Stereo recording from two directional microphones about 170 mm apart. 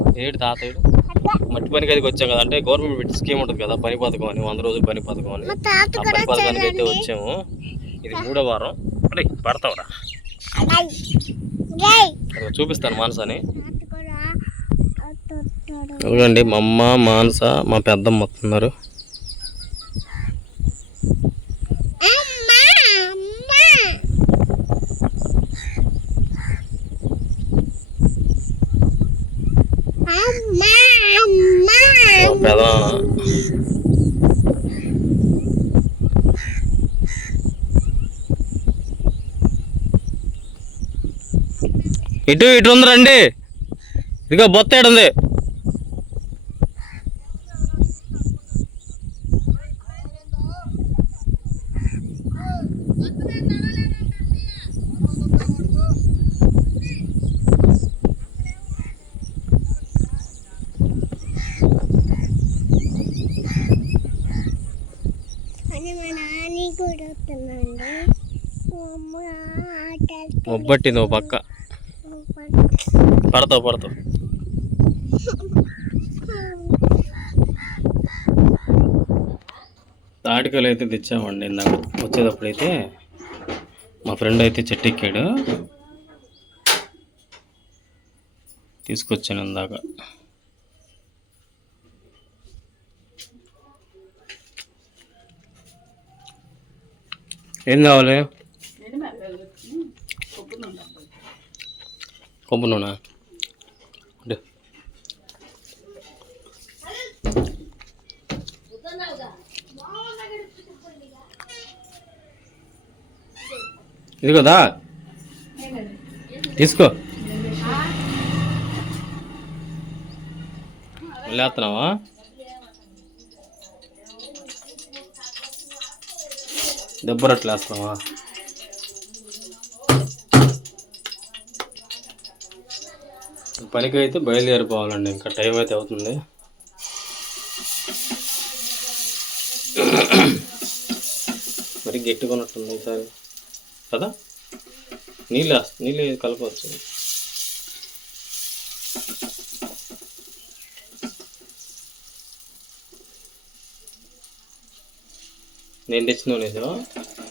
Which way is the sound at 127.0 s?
10° right (ahead or behind).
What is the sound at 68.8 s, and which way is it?
Child singing, 45° left (ahead or behind).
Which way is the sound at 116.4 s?
10° right (ahead or behind).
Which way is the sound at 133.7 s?
Centre (ahead or behind).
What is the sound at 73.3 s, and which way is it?
Speech, 10° left (ahead or behind).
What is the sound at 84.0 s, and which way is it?
Speech, centre (ahead or behind).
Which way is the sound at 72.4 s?
45° left (ahead or behind).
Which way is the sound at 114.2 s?
20° right (ahead or behind).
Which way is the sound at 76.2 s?
40° right (ahead or behind).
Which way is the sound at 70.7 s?
5° left (ahead or behind).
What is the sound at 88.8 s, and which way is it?
Speech, 5° right (ahead or behind).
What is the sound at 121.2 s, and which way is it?
Speech, 5° left (ahead or behind).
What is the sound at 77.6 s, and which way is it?
Crow, 20° left (ahead or behind).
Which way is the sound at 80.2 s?
5° right (ahead or behind).